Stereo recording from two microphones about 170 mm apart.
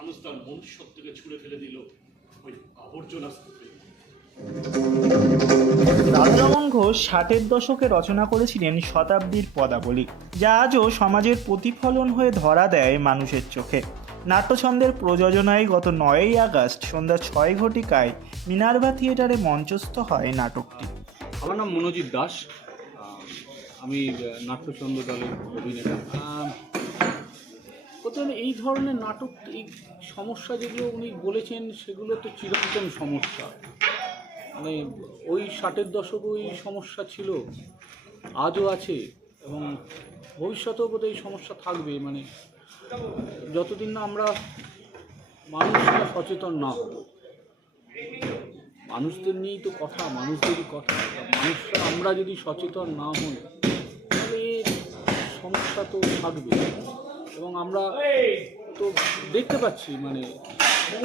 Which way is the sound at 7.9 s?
40° right (ahead or behind).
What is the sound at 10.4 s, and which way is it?
Speech, 45° right (ahead or behind).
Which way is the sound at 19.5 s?
45° right (ahead or behind).